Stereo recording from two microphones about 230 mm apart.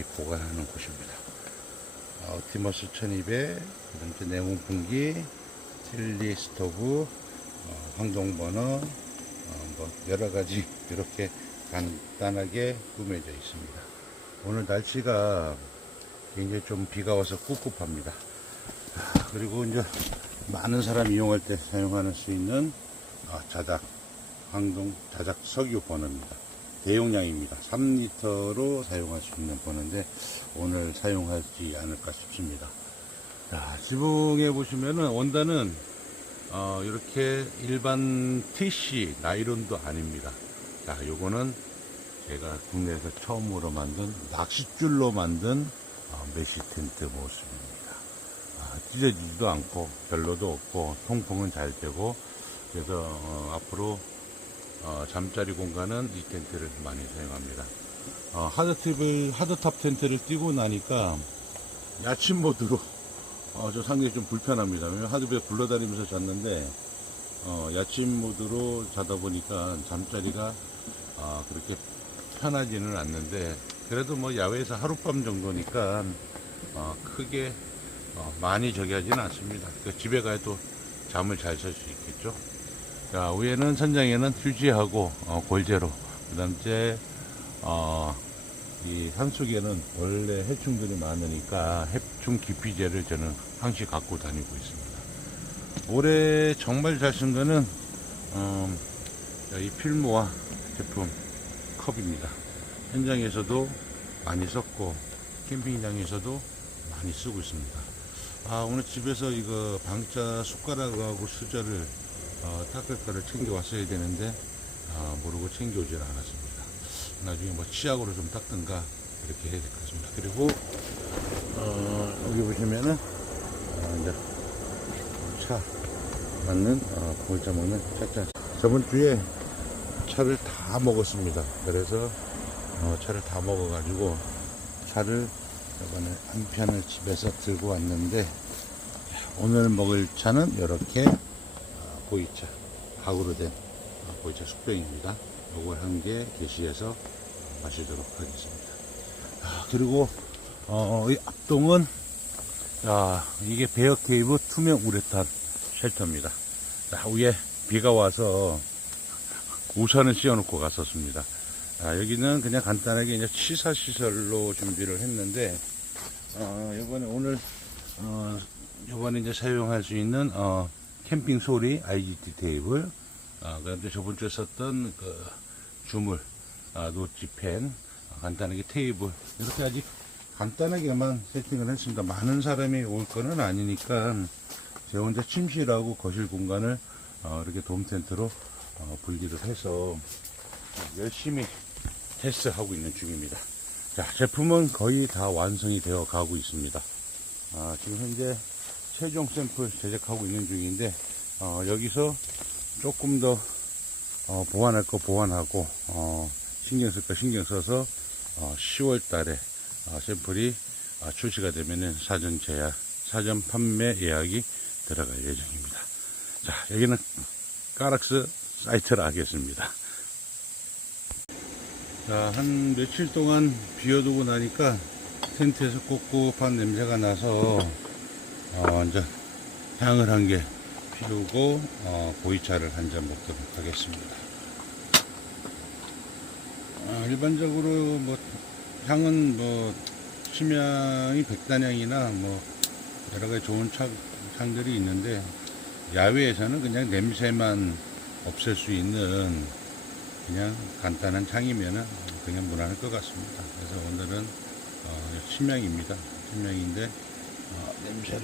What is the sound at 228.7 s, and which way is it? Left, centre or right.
Speech, left.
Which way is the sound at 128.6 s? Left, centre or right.
Centre.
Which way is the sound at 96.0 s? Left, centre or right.
Centre.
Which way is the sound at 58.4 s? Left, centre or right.
Centre.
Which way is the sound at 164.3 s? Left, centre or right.
Centre.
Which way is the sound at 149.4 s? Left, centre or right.
Left.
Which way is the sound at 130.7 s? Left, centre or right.
Centre.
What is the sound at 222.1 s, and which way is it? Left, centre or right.
Speech, left.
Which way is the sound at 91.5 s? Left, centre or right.
Centre.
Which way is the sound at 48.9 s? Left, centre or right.
Centre.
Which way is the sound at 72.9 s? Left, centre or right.
Centre.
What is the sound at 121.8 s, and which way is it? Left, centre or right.
Speech, centre.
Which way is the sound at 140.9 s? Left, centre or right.
Centre.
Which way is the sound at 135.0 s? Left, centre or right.
Centre.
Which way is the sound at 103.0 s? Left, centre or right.
Centre.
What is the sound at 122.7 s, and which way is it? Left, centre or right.
Speech, centre.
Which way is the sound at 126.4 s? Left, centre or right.
Centre.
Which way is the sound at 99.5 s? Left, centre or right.
Centre.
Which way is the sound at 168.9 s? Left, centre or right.
Centre.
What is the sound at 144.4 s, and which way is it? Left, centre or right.
Speech, centre.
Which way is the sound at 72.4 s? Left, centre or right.
Centre.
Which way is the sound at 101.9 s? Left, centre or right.
Centre.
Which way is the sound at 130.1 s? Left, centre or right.
Centre.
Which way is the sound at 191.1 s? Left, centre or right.
Centre.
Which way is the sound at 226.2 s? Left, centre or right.
Left.